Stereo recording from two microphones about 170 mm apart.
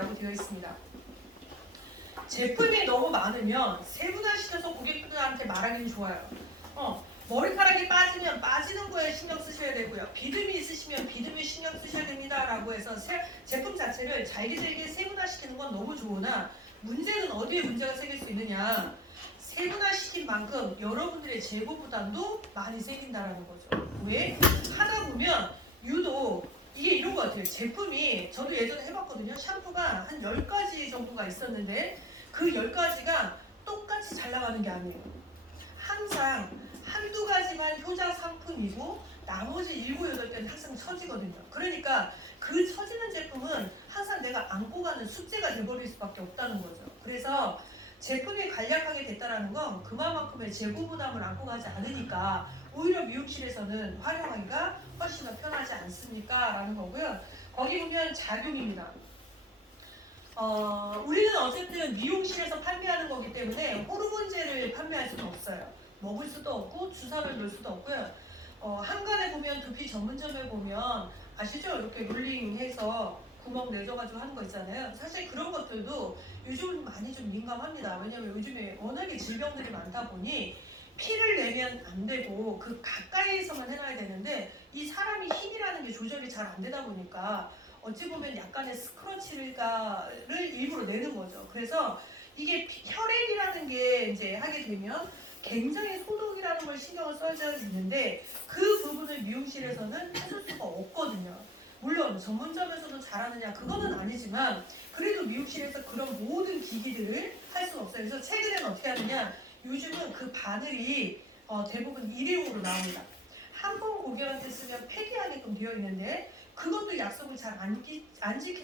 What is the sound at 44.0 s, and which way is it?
Speech, 20° right (ahead or behind).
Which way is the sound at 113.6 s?
20° right (ahead or behind).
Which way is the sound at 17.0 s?
20° right (ahead or behind).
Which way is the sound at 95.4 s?
20° right (ahead or behind).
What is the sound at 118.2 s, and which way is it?
A woman's voice, 20° right (ahead or behind).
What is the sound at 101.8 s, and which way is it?
A woman's voice, 20° right (ahead or behind).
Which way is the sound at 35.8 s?
20° right (ahead or behind).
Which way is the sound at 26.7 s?
20° right (ahead or behind).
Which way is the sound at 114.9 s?
20° right (ahead or behind).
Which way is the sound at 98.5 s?
20° right (ahead or behind).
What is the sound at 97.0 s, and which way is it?
A woman's voice, 20° right (ahead or behind).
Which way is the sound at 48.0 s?
20° right (ahead or behind).